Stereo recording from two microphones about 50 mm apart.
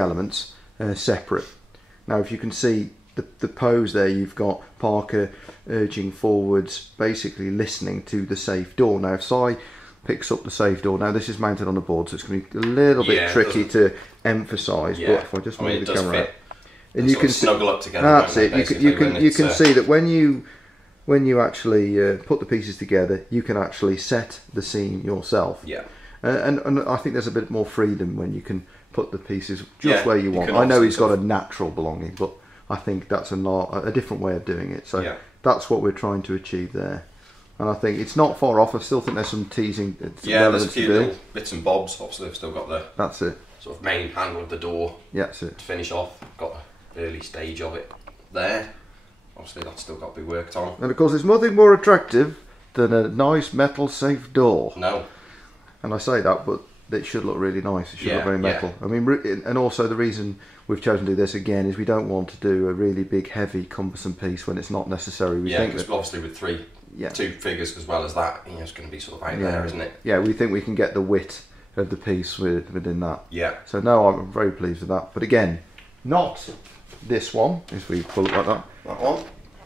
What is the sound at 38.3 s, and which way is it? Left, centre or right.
Speech, right.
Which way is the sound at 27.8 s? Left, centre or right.
Centre.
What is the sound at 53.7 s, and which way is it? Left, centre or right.
Speech, right.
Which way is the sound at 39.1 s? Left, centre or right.
Right.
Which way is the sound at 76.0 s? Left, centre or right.
Right.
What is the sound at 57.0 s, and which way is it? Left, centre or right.
Speech, centre.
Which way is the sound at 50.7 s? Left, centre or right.
Centre.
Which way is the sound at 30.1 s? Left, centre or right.
Centre.